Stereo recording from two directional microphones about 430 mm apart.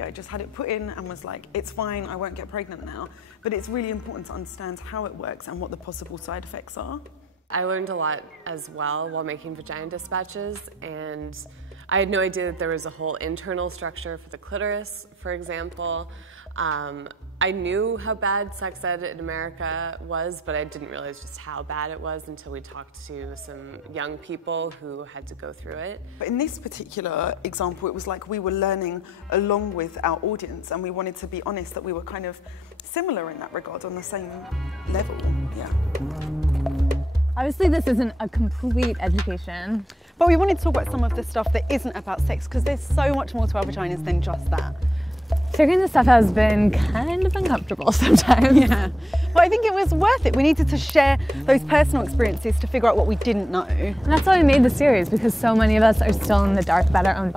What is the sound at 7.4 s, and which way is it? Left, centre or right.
Speech, right.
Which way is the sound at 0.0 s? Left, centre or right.
Left.